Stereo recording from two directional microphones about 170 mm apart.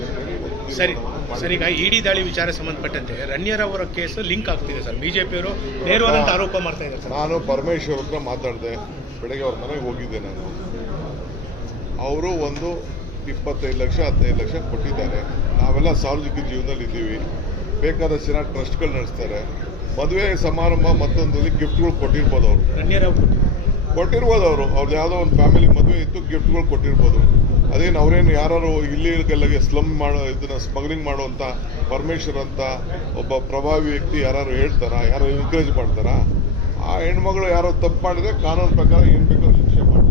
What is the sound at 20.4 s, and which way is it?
Speech, 5° right (ahead or behind).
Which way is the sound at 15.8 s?
Centre (ahead or behind).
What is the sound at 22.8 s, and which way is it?
Speech, 40° left (ahead or behind).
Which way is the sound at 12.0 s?
Centre (ahead or behind).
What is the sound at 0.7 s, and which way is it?
A man's voice, 20° left (ahead or behind).